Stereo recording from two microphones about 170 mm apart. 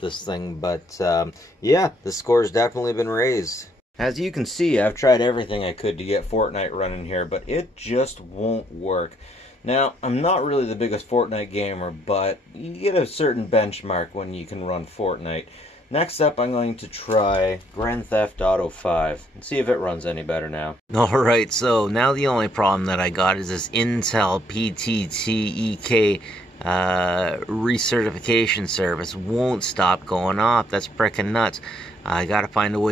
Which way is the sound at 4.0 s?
Centre (ahead or behind).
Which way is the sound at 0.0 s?
25° left (ahead or behind).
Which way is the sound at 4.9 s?
20° left (ahead or behind).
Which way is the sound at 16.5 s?
35° left (ahead or behind).